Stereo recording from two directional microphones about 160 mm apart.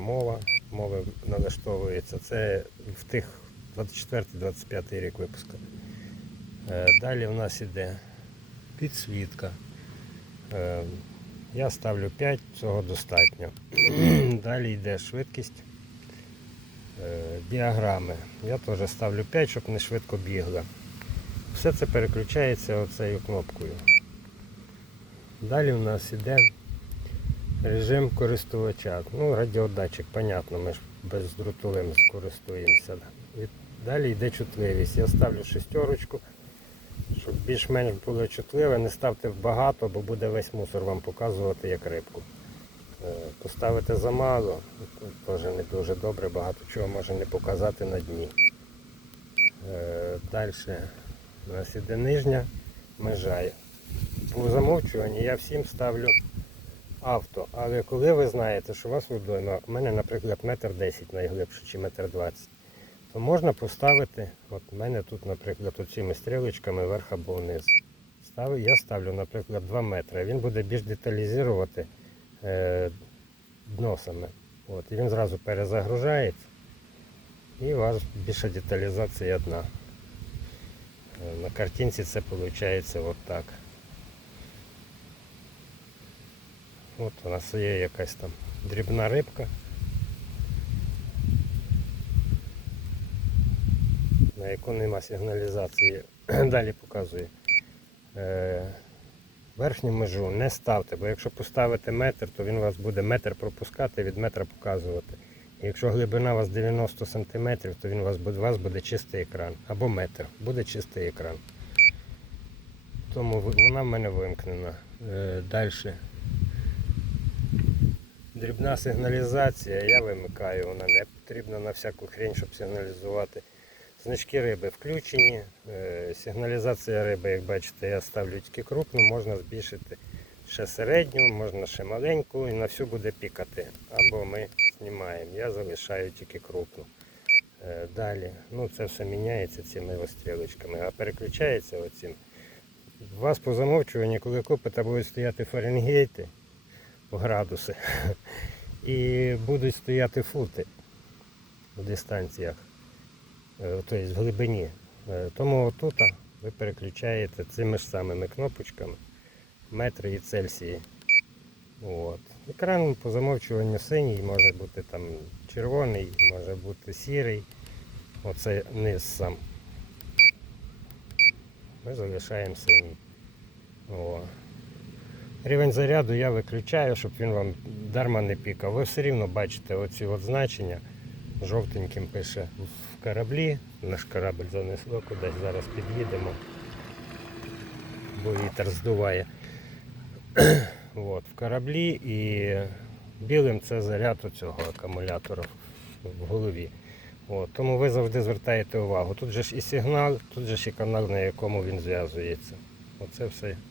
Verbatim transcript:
Мова, мова налаштовується. Це в тих двадцять четвертий двадцять п'ятий рік випуску. Далі в нас іде підсвітка. Я ставлю п'ять, цього достатньо. Далі йде швидкість діаграми. Я теж ставлю п'ять, щоб не швидко бігла. Все це переключається оцею кнопкою. Далі у нас іде режим користувача. Ну, радіодатчик, понятно, ми ж бездротовим користуємося. І далі йде чутливість. Я ставлю шестерочку, щоб більш-менш було чутливе. Не ставте багато, бо буде весь мусор вам показувати як рибку. Поставити замало, теж не дуже добре, багато чого може не показати на дні. Далі у нас іде нижня межа. По замовчуванні я всім ставлю авто, але коли ви знаєте, що у вас водойма, у мене, наприклад, метр десять найглибше, чи метр двадцять, то можна поставити, от у мене тут, наприклад, оціми стрілочками вверх або вниз. Я ставлю, наприклад, два метри, він буде більш деталізувати е, дно саме. От, і він зразу перезагружається і у вас більша деталізація дна. На картинці це виходить от так. От у нас є якась там дрібна рибка. На яку нема сигналізації. Далі показує. Верхню межу не ставте, бо якщо поставите метр, то він у вас буде метр пропускати, від метра показувати. І якщо глибина у вас дев'яносто сантиметрів, то він у вас буде, у вас буде чистий екран. Або метр, буде чистий екран. Тому вона в мене вимкнена. Далі. Дрібна сигналізація, я вимикаю, вона не потрібна на всяку хрень, щоб сигналізувати. Значки риби включені, сигналізація риби, як бачите, я ставлю тільки крупну, можна збільшити ще середню, можна ще маленьку і на всю буде пікати. Або ми знімаємо, я залишаю тільки крупну. Далі, ну це все міняється цими ось стрілочками, а переключається оцим. У вас по замовчуванню, коли купите, будуть стояти фаренгейти, градуси, і будуть стояти фути в дистанціях, тобто в глибині. Тому тут ви переключаєте цими ж самими кнопочками метри і цельсії. От. Екран по замовчуванню синій, може бути там червоний, може бути сірий. Оце низ сам. Ми залишаємо синій. О. Рівень заряду я виключаю, щоб він вам дарма не пікав. Ви все рівно бачите оці от значення. Жовтеньким пише в кораблі. Наш корабль занесло кудись, зараз під'їдемо, бо вітер здуває. От, в кораблі і білим це заряд цього акумулятора в голові. От, тому ви завжди звертаєте увагу. Тут же ж і сигнал, тут же ж і канал, на якому він зв'язується. Оце все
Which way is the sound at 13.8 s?
20° left (ahead or behind).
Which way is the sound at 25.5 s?
25° left (ahead or behind).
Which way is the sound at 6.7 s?
15° left (ahead or behind).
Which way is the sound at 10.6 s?
15° left (ahead or behind).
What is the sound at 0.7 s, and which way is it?
Speech, 15° left (ahead or behind).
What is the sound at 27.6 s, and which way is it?
Speech, 25° left (ahead or behind).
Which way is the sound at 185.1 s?
5° right (ahead or behind).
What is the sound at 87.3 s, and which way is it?
Speech, 15° left (ahead or behind).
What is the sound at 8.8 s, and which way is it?
Speech, 30° left (ahead or behind).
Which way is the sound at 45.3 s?
20° left (ahead or behind).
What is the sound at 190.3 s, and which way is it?
Speech, 20° left (ahead or behind).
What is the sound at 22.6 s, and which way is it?
Speech, 15° left (ahead or behind).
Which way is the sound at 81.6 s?
15° left (ahead or behind).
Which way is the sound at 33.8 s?
15° left (ahead or behind).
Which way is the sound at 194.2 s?
Centre (ahead or behind).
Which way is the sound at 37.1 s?
20° left (ahead or behind).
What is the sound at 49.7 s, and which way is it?
Speech, 20° left (ahead or behind).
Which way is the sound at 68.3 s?
20° left (ahead or behind).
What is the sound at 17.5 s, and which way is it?
Speech, 20° left (ahead or behind).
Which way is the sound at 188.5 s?
20° left (ahead or behind).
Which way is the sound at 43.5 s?
20° left (ahead or behind).